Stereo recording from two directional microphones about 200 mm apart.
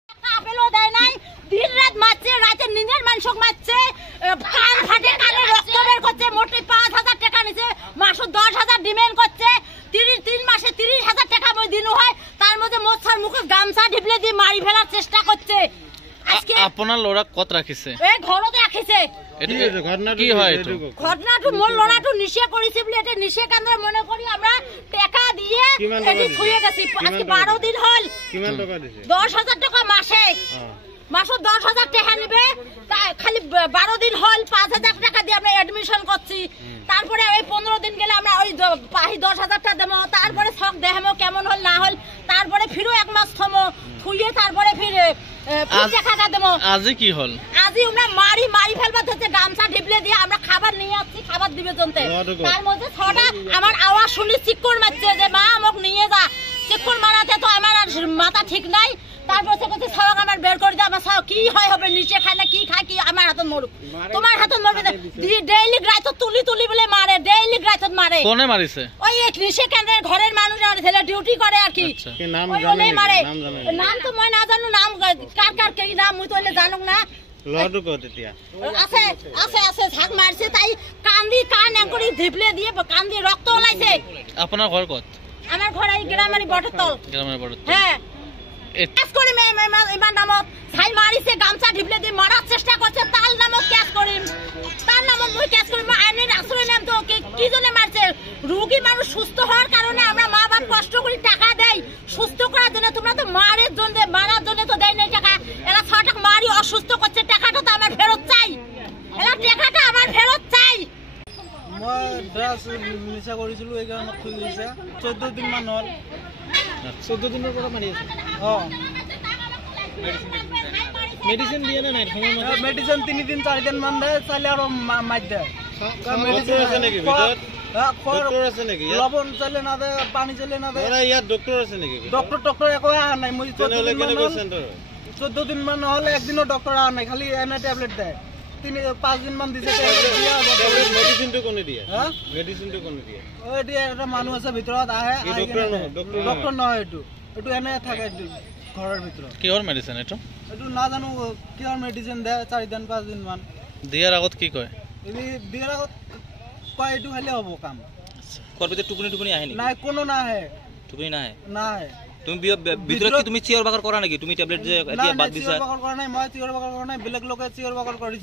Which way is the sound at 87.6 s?
5° left (ahead or behind).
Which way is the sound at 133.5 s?
40° right (ahead or behind).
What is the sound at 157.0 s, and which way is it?
A man's voice, 5° left (ahead or behind).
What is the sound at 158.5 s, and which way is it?
Speech, 35° left (ahead or behind).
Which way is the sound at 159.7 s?
5° left (ahead or behind).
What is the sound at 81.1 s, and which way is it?
A woman's voice, 10° left (ahead or behind).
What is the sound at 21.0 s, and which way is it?
A woman's voice, 10° left (ahead or behind).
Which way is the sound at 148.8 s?
5° left (ahead or behind).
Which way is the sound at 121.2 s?
55° left (ahead or behind).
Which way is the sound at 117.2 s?
45° left (ahead or behind).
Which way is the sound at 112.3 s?
10° left (ahead or behind).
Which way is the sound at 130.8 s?
40° right (ahead or behind).